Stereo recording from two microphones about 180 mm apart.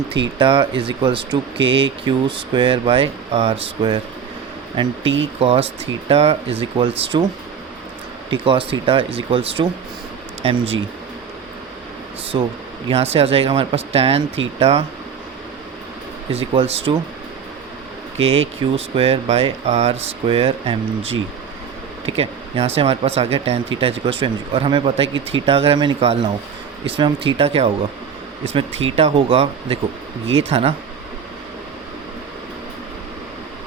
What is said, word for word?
theta is equals to k q square by r square, and t cos theta is equals to t cos theta is equals to mg. So so, यहाँ से आ जाएगा हमारे पास tan theta is equals to के Q square by are square M G. ठीक है, यहाँ से हमारे पास आ गया tan theta is equals to M G. और हमें पता है कि थीटा अगर हमें निकालना हो, इसमें हम थीटा क्या होगा, इसमें थीटा होगा, देखो ये था ना,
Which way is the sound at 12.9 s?
35° right (ahead or behind).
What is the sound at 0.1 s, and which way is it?
Speech, 30° right (ahead or behind).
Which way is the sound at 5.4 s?
30° right (ahead or behind).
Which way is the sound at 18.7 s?
30° right (ahead or behind).